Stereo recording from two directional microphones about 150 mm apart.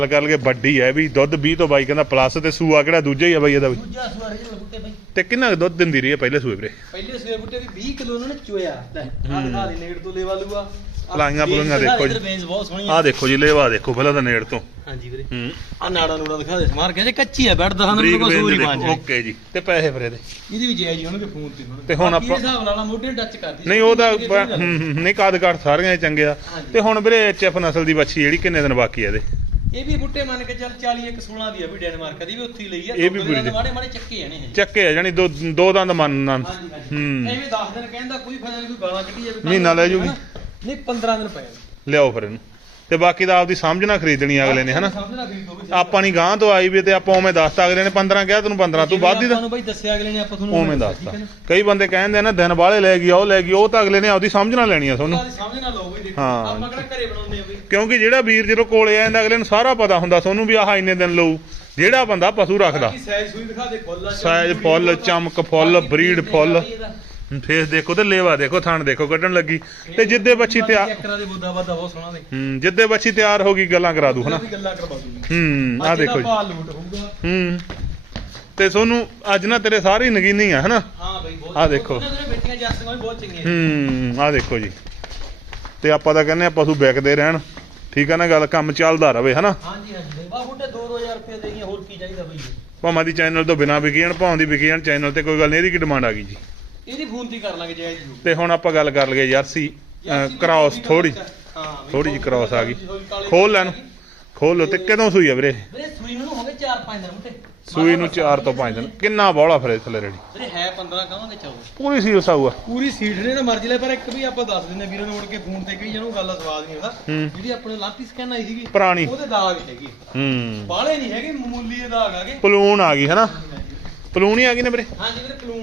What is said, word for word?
ਗੱਲ ਕਰਕੇ ਵੱਡੀ ਹੈ ਵੀ ਦੁੱਧ ਵੀਹ ਤੋਂ ਬਾਈ ਕਹਿੰਦਾ ਪਲੱਸ ਤੇ ਸੂਆ ਕਿਹੜਾ ਦੂਜਾ ਹੀ ਆ ਬਾਈ ਇਹਦਾ ਵੀ ਦੂਜਾ ਸੂਆ ਰੀਜਨਲ ਬੁੱਟੇ ਬਾਈ ਤੇ ਕਿੰਨਾ ਦੁੱਧ ਦਿੰਦੀ ਰਹੀ ਹੈ ਪਹਿਲੇ ਸੂਏ ਵੀਰੇ ਪਹਿਲੇ ਸੂਏ ਬੁੱਟੇ ਵੀ ਵੀਹ ਕਿਲੋ ਉਹਨਾਂ ਨੇ ਚੋਇਆ ਲੈ ਆ ਦਿਖਾ ਦੇ ਨੇੜ ਤੋਂ ਲੇਵਾ ਲੂਆ ਲਾਈਆਂ ਬੁਲੀਆਂ ਦੇਖੋ ਜੀ ਆ ਦੇਖੋ ਜੀ ਲੇਵਾ ਦੇਖੋ ਪਹਿਲਾਂ ਤਾਂ ਨੇੜ ਤੋਂ ਹਾਂਜੀ ਵੀਰੇ ਹੂੰ ਆ ਨਾੜਾ ਨੂੜਾ ਦਿਖਾ ਦੇ ਸਮਾਰ ਕਹਿੰਦੇ ਕੱਚੀ ਆ ਬੈਠ ਦਸਾਂ ਨੂੰ ਕੋਈ ਸੂਈ ਮਾਰ ਜਾ ਓਕੇ ਜੀ ਤੇ ਪੈਸੇ ਫਿਰ ਇਹਦੇ ਇਹਦੀ ਵੀ ਜਾਇਜ਼ ਹੋਣਗੇ ਫੋਨ ਤੇ ਤੇ ਹੁਣ ਆਪਾਂ ਹਿਸਾਬ ਲਾ ਲਾ ਮੋਢੇ ਟੱਚ ਕਰਦੀ ਨਹੀਂ ਉਹ ਤਾਂ ਨਹੀਂ ਕਾਦ ਕਾਟ ਸਾਰੀਆਂ ਚੰਗੇ ਆ ਤੇ ਹੁਣ ਵੀਰੇ ਐਚ ਐਫ ਨਸਲ ਦੀ ਬੱਚੀ ਜਿਹੜੀ ਕਿੰਨੇ ਦਿਨ ਬਾਕੀ ਆ ਇਹਦੇ ਇਹ ਵੀ ਬੁੱਟੇ ਮੰਨ ਕੇ ਚੱਲ ਚਾਲੀ ਇੱਕ ਸੋਲਾਂ ਦੀ ਆ ਵੀ ਡੈਨਮਾਰਕ ਦੀ ਵੀ ਉੱਥੇ ਹੀ ਲਈ ਆ ਇਹ ਵੀ ਮਾੜੇ ਮਾੜੇ ਚੱਕੇ ਆ ਨੇ ਚੱਕੇ ਆ ਜਾਨੀ ਦੋ ਦੋ ਦੰਦ ਮੰਨ ਹੂੰ ਐਵੇਂ ਦਸ ਦਿਨ ਕਹਿੰਦਾ ਕੋਈ ਫਾਇਦਾ ਨਹੀਂ ਕੋਈ ਗਾਲਾਂ ਕੱਢੀ ਜਾਵੇ ਮਹੀਨਾ ਲੈ ਜੂਗੀ ਨਹੀਂ ਪੰਦਰਾਂ ਦਿਨ ਪਏ ਲਿਆਓ ਫਿਰ ਇਹਨੂੰ ਤੇ ਬਾਕੀ ਤਾਂ ਆਪਦੀ ਸਮਝਣਾ ਖਰੀਦਣੀ ਅਗਲੇ ਨੇ ਹਨਾ ਆਪਾਂ ਨਹੀਂ ਗਾਂ ਤੋਂ ਆਈ ਵੀ ਤੇ ਆਪਾਂ ਉਵੇਂ ਦੱਸਤਾ ਅਗਲੇ ਨੇ ਪੰਦਰਾਂ ਕਿਹਾ ਤੈਨੂੰ ਪੰਦਰਾਂ ਤੂੰ ਵੱਧ ਹੀ ਤੁਹਾਨੂੰ ਬਾਈ ਦੱਸਿਆ ਅਗਲੇ ਨੇ ਆਪਾਂ ਤੁਹਾਨੂੰ ਉਵੇਂ ਦੱਸਤਾ ਕਈ ਬੰਦੇ ਕਹਿੰਦੇ ਨਾ ਦਿਨ ਵਾਲੇ ਲੈ ਗਈ ਉਹ ਲੈ ਗਈ ਉਹ ਤਾਂ ਅਗਲੇ ਨੇ ਆਪਦੀ ਸਮਝਣਾ ਲੈਣੀ ਆ ਤੁਹਾਨੂੰ ਸਮਝਣਾ ਲਓ ਬਈ ਦੇਖੋ ਆਪਾਂ ਕਿਹੜਾ ਘਰੇ ਬਣਾਉਂਦੇ ਆ ਬਈ ਕਿਉਂਕਿ ਜਿਹੜਾ ਵੀਰ ਜਦੋਂ ਕੋਲੇ ਆ ਜਾਂਦਾ ਅਗਲੇ ਨੂੰ ਸਾਰਾ ਪਤਾ ਹੁੰਦਾ ਤੁਹਾਨੂੰ ਵੀ ਆਹ ਇੰਨੇ ਦਿਨ ਲਊ ਜਿਹੜਾ ਬੰਦਾ ਪਸ਼ੂ ਰੱਖਦਾ ਸਾਈਜ਼ ਫੁੱਲ ਚਮਕ ਫੁੱਲ ਬਰੀਡ ਫੁੱਲ ਫੇਸ ਦੇਖੋ ਤੇ ਲੇਵਾ ਦੇਖੋ ਥਣ ਦੇਖੋ ਕੱਢਣ ਲੱਗੀ ਤੇ ਜਿੱਦੇ ਬੱਚੀ ਤਿਆਰ ਹੂੰ ਜਿੱਦੇ ਬੱਚੀ ਤਿਆਰ ਹੋ ਗਈ ਗੱਲਾਂ ਕਰਾ ਦੂ ਹਨਾ ਹੂੰ ਆ ਦੇਖੋ ਜੀ ਹੂੰ ਤੇ ਤੁਹਾਨੂੰ ਅੱਜ ਨਾ ਤੇਰੇ ਸਾਰੀ ਨਗੀਨੀ ਆ ਹਨਾ ਆ ਦੇਖੋ ਹੂੰ ਆ ਦੇਖੋ ਜੀ ਤੇ ਆਪਾਂ ਤਾਂ ਕਹਿੰਦੇ ਆ ਪਸ਼ੂ ਵਿਕਦੇ ਰਹਿਣ ਠੀਕ ਆ ਨਾ ਗੱਲ ਕੰਮ ਚੱਲਦਾ ਰਵੇ ਹਨਾ ਹਾਂਜੀ ਹਾਂਜੀ ਬਾ ਬੁੱਢੇ ਦੋ ਦੋ ਹਜ਼ਾਰ ਰੁਪਏ ਦੇਈਏ ਹੋਰ ਕੀ ਚਾਹੀਦਾ ਬਈ ਭਾਵੇਂ ਦੀ ਚੈਨਲ ਤੋਂ ਬਿਨਾਂ ਵਿਕੀਣ ਭਾਵੇਂ ਦੀ ਵਿਕੀਣ ਚੈਨਲ ਤੇ ਕੋਈ ਗੱਲ ਨਹੀਂ ਇਹਦੀ ਕੀ ਡਿਮਾਂਡ ਆ ਗਈ ਜੀ ਇਹਦੀ ਫੋਨ ਤੇ ਕਰ ਲਾਂਗੇ ਜਾਇਜ਼ ਤੇ ਹੁਣ ਆਪਾਂ ਗੱਲ ਕਰ ਲਈਏ ਜਰਸੀ ਕ੍ਰਾਸ ਥੋੜੀ ਥੋੜੀ ਜਿਹੀ ਕ੍ਰਾਸ ਆ ਗਈ ਖੋਲ ਲੈਣ ਖੋਲ ਲੋ ਤੇ ਕਦੋਂ ਸੂਈ ਆ ਵੀਰੇ ਵੀਰੇ ਸੂਈ ਨੂੰ ਹੋ ਗਏ ਚਾਰ ਪੰਜ ਦਿਨ ਮੁੱਟੇ ਸੂਈ ਨੂੰ ਚਾਰ ਤੋਂ ਪੰਜ ਦਿਨ ਕਿੰਨਾ ਬੋਲਾ ਫਿਰ ਥੱਲੇ ਰੈਡੀ ਵੀਰੇ ਹੈ ਪੰਦਰਾਂ ਕਹਾਂਗੇ ਚਾਹੋ ਪੂਰੀ ਸੀਲ ਸਾਊ ਆ ਪੂਰੀ ਸੀਟ ਨੇ ਨਾ ਮਰਜ਼ੀ ਲੈ ਪਰ ਇੱਕ ਵੀ ਆਪਾਂ ਦੱਸ ਦਿੰਦੇ ਵੀਰਾਂ ਨੂੰ ਮੁੜ ਕੇ ਫੋਨ ਤੇ ਕਹੀ ਜਾਨੂੰ ਗੱਲ ਦਾ ਸਵਾਦ ਨਹੀਂ ਹੁੰਦਾ ਜਿਹੜੀ ਆਪਣੇ ਲਾਂਟੀ ਸਕੈਨ ਆਈ ਸੀਗੀ ਪੁਰਾਣੀ ਉਹਦੇ ਦਾਗ ਹੈਗੇ ਹੂੰ ਬਾਲੇ ਨਹੀਂ ਹੈਗੇ ਮਾਮੂਲੀ ਦਾਗ ਆ ਗਏ ਪਲੂਣ ਆ ਗਈ ਹੈਨਾ ਪਲੂਣ ਹੀ ਆ ਗਈ ਨੇ ਵੀਰੇ ਹਾਂਜੀ ਵੀਰੇ ਪਲੂਣ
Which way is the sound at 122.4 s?
15° left (ahead or behind).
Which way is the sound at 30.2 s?
50° left (ahead or behind).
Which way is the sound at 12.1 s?
40° left (ahead or behind).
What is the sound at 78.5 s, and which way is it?
A man's voice, 10° left (ahead or behind).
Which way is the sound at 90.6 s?
15° left (ahead or behind).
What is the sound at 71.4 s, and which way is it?
A man's voice, 50° left (ahead or behind).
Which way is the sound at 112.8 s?
85° left.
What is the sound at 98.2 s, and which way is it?
A man's voice, 10° left (ahead or behind).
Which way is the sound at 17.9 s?
Centre (ahead or behind).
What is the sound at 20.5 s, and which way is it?
A man's voice, 25° left (ahead or behind).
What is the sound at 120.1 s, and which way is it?
A man's voice, 15° left (ahead or behind).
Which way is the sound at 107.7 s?
5° left (ahead or behind).